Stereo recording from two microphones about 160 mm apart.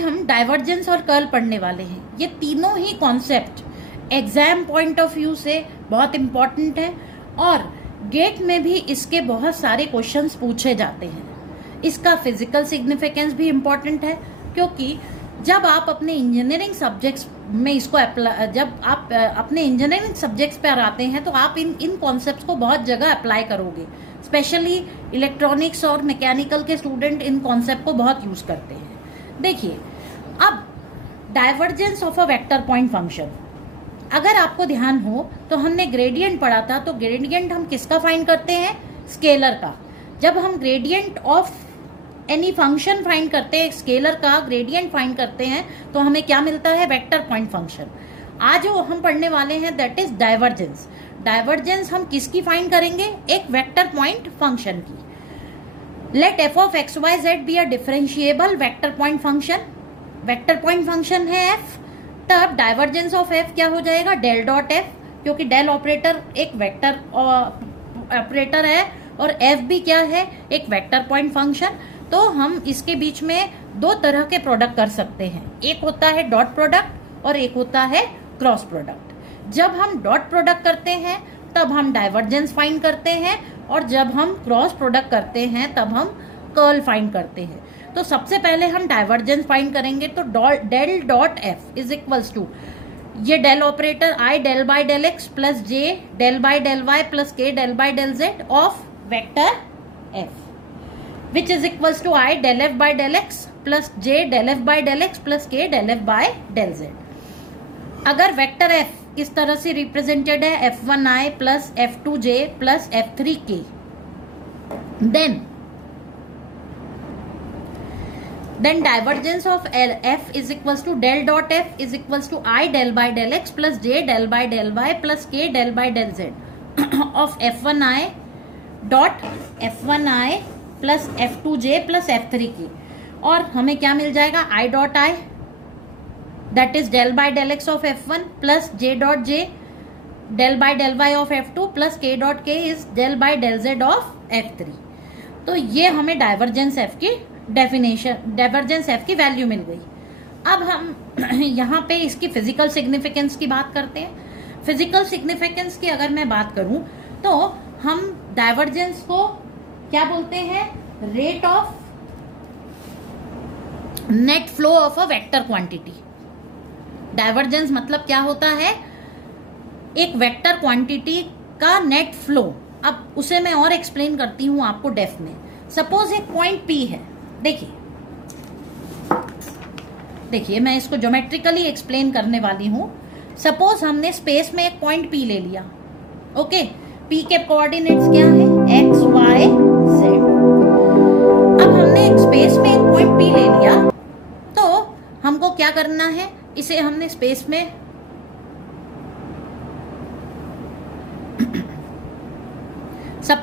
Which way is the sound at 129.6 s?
50° right (ahead or behind).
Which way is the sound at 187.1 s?
60° right (ahead or behind).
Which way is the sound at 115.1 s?
65° right (ahead or behind).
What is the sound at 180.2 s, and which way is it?
A woman's voice, 75° right (ahead or behind).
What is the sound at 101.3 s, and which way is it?
A woman's voice, 55° right (ahead or behind).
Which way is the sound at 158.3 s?
80° right.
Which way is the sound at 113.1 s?
70° right (ahead or behind).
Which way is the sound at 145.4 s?
70° right (ahead or behind).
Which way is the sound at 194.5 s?
70° right (ahead or behind).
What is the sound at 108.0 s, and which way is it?
A woman's voice, 65° right (ahead or behind).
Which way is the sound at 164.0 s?
80° right.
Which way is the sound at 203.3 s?
65° right (ahead or behind).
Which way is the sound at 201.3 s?
70° right (ahead or behind).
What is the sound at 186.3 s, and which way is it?
Music, 70° right (ahead or behind).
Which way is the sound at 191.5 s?
75° right (ahead or behind).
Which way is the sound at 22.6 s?
60° right (ahead or behind).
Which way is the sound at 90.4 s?
65° right (ahead or behind).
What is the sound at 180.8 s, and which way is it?
A woman's voice, 70° right (ahead or behind).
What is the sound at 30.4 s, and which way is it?
A woman's voice, 70° right (ahead or behind).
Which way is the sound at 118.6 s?
70° right (ahead or behind).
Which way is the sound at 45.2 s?
65° right (ahead or behind).